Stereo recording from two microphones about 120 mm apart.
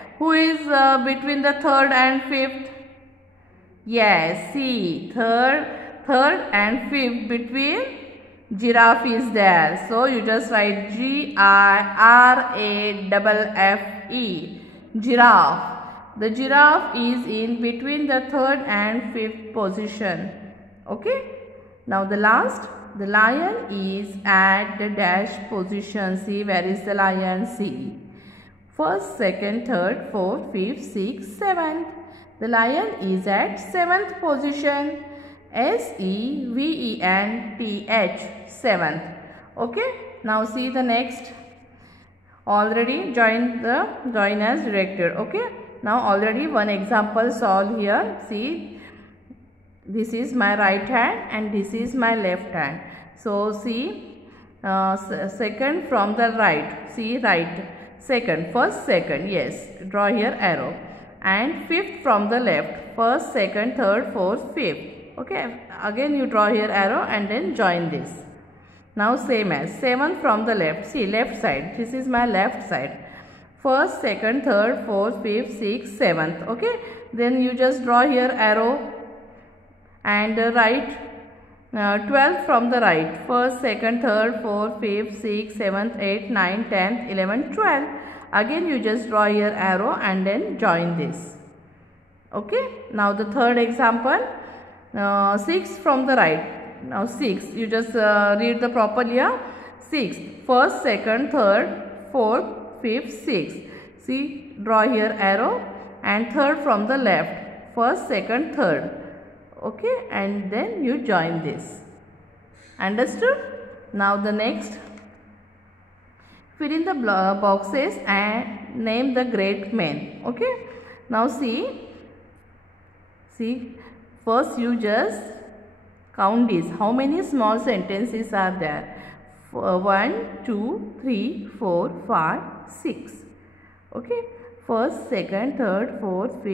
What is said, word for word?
Who is uh, between the third and fifth? Yes, see, third, third and fifth between giraffe is there. So you just write G I R A F F E, giraffe. The giraffe is in between the third and fifth position. Okay. Now the last, the lion is at the dash position. See, where is the lion? See. First, second, third, fourth, fifth, sixth, seventh. The lion is at seventh position. S E V E N T H, seventh. Okay. Now see the next. Already join the join as director. Okay. Now already one example solved here. See, this is my right hand and this is my left hand. So see, uh, second from the right. See, right. Second, first, second. Yes. Draw here arrow. And fifth from the left. First, second, third, fourth, fifth. Okay, again you draw here arrow and then join this. Now same as seventh from the left. See, left side. This is my left side. First, second, third, fourth, fifth, sixth, seventh. Okay, then you just draw here arrow and uh, write uh, twelfth from the right. First, second, third, fourth, fifth, sixth, seventh, eighth, ninth, tenth, eleventh, twelfth. Again you just draw here arrow and then join this. Okay, now the third example. Uh, six from the right. Now six, you just uh, read the proper here. six, first, second, third, fourth, fifth, sixth. See, draw here arrow and third from the left. First, second, third. Okay, and then you join this. Understood? Now the next. Fill in the boxes and name the great men. Okay, now see. See. First you just count this. How many small sentences are there? one, two, three, four, five, six. Okay. First, second, third, fourth, fifth.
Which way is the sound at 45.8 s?
20° right (ahead or behind).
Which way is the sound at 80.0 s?
20° right (ahead or behind).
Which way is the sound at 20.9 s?
20° right (ahead or behind).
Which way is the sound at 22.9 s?
20° right (ahead or behind).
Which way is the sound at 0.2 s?
15° right (ahead or behind).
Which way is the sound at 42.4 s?
25° right (ahead or behind).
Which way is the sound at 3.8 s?
15° right (ahead or behind).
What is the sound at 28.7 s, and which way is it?
A woman's voice, 20° right (ahead or behind).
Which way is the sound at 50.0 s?
25° right (ahead or behind).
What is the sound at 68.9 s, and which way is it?
A woman's voice, 20° right (ahead or behind).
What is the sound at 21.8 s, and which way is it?
A woman's voice, 20° right (ahead or behind).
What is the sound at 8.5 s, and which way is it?
A woman's voice, 20° right (ahead or behind).